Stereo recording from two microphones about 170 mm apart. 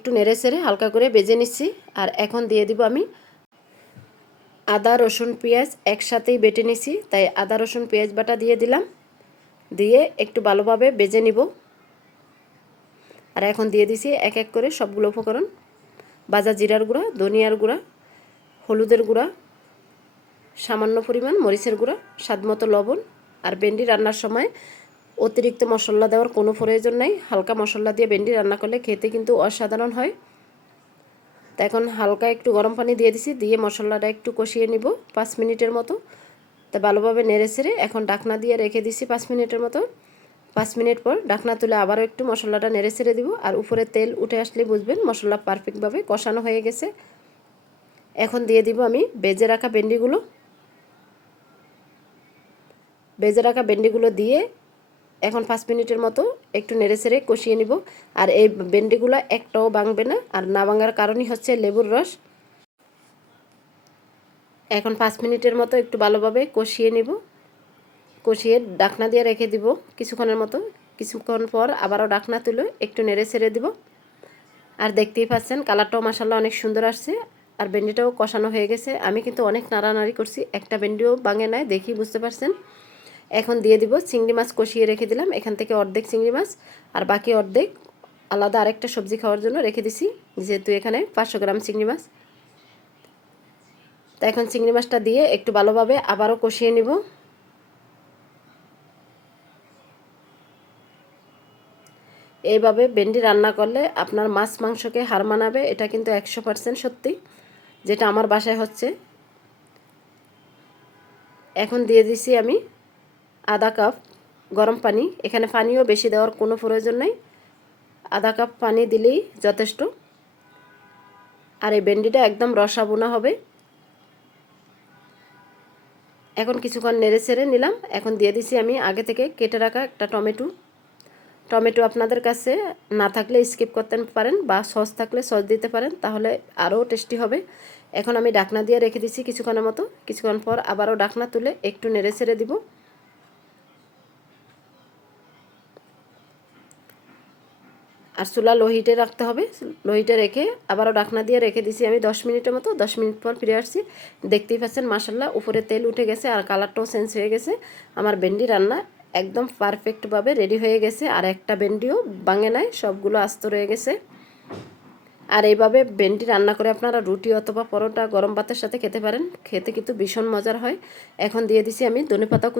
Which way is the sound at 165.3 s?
15° left (ahead or behind).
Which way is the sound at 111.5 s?
10° left (ahead or behind).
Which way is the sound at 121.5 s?
10° left (ahead or behind).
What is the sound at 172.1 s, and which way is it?
A woman's voice, 30° left (ahead or behind).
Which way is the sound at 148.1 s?
15° left (ahead or behind).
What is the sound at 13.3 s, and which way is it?
Speech, 20° left (ahead or behind).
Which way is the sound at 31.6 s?
20° left (ahead or behind).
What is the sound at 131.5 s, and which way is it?
Speech, 10° left (ahead or behind).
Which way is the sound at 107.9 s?
15° left (ahead or behind).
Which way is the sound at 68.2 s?
15° left (ahead or behind).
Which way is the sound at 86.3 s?
15° left (ahead or behind).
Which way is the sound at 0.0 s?
20° left (ahead or behind).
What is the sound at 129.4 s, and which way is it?
Speech, 15° left (ahead or behind).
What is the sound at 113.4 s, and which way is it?
A woman's voice, 10° left (ahead or behind).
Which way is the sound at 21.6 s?
20° left (ahead or behind).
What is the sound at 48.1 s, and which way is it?
A woman's voice, 20° left (ahead or behind).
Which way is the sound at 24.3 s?
35° left (ahead or behind).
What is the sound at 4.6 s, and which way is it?
Speech, 20° left (ahead or behind).